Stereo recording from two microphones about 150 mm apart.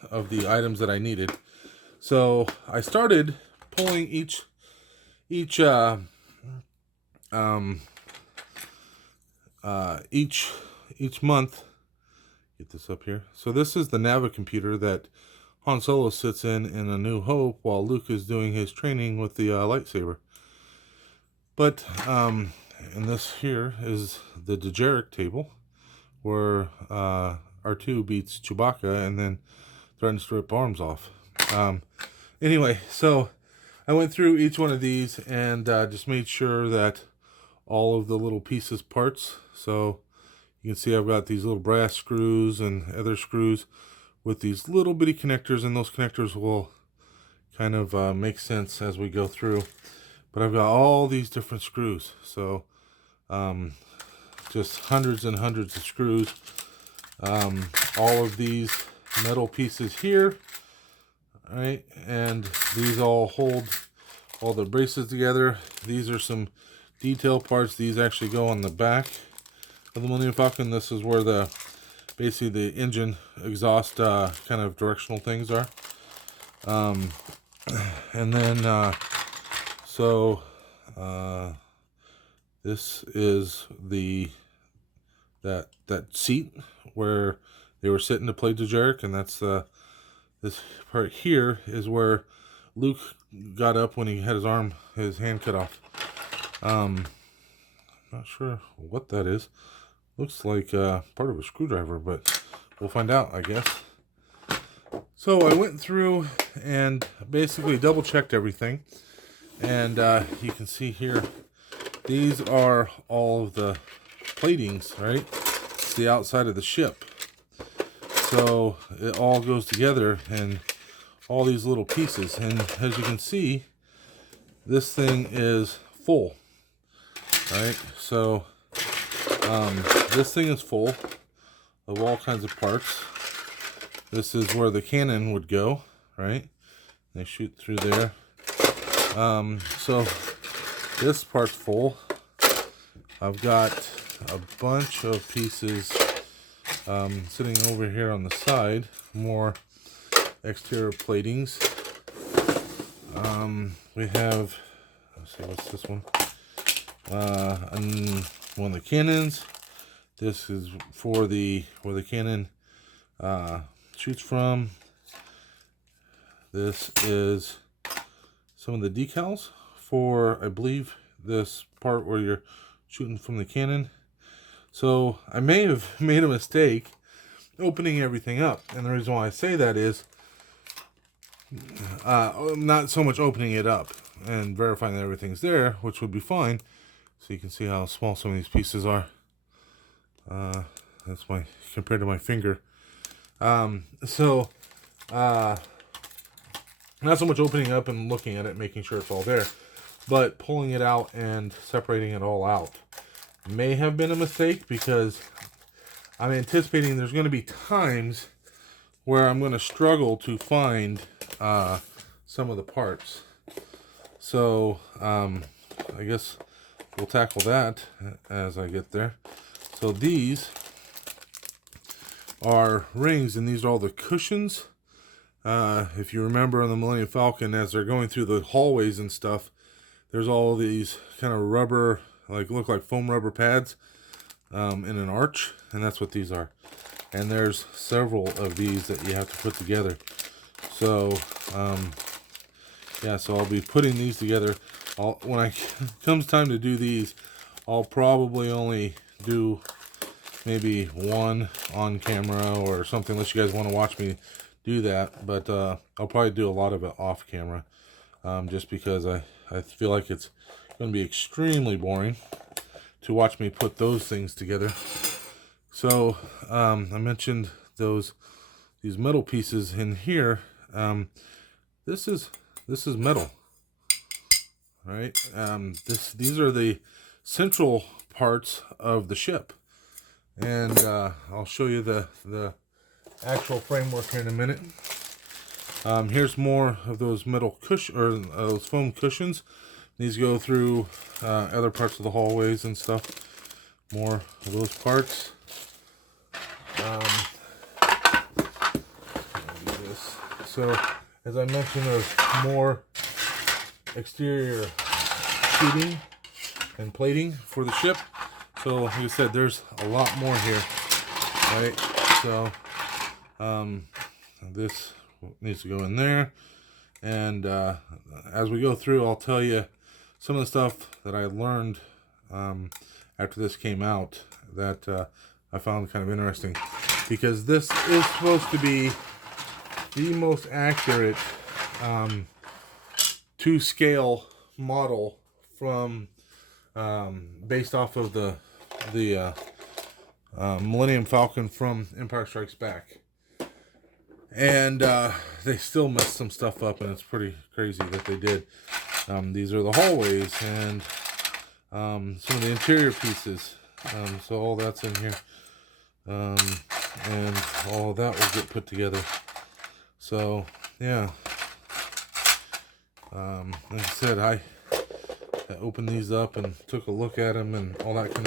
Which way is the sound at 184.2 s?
55° right (ahead or behind).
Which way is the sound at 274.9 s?
60° right (ahead or behind).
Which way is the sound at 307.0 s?
80° right.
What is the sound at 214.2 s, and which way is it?
Speech, 60° right (ahead or behind).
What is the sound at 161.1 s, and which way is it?
Speech, 50° right (ahead or behind).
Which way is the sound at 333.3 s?
90° right.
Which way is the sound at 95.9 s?
10° right (ahead or behind).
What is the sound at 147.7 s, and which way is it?
Speech, 55° right (ahead or behind).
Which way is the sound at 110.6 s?
55° right (ahead or behind).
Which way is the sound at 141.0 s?
20° right (ahead or behind).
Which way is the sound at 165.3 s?
50° right (ahead or behind).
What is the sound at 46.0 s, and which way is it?
Speech, 60° right (ahead or behind).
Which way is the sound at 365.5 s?
55° right (ahead or behind).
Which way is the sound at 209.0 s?
50° right (ahead or behind).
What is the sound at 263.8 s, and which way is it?
Speech, 65° right (ahead or behind).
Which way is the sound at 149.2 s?
70° right (ahead or behind).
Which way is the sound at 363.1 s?
60° right (ahead or behind).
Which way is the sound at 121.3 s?
55° right (ahead or behind).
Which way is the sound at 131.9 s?
20° right (ahead or behind).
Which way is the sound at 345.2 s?
75° right (ahead or behind).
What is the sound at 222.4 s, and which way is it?
Speech, 65° right (ahead or behind).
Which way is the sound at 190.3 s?
65° right (ahead or behind).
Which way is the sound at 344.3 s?
70° right (ahead or behind).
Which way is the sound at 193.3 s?
55° right (ahead or behind).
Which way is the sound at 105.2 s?
65° right (ahead or behind).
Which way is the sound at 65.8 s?
60° right (ahead or behind).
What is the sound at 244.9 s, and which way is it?
Speech, 55° right (ahead or behind).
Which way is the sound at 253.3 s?
60° right (ahead or behind).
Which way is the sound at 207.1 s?
90° right.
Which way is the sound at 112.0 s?
55° right (ahead or behind).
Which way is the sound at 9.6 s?
45° right (ahead or behind).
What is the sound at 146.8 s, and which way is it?
Speech, 55° right (ahead or behind).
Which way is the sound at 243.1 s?
55° right (ahead or behind).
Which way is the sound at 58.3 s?
50° right (ahead or behind).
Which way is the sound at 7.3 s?
65° right (ahead or behind).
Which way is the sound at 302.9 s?
30° right (ahead or behind).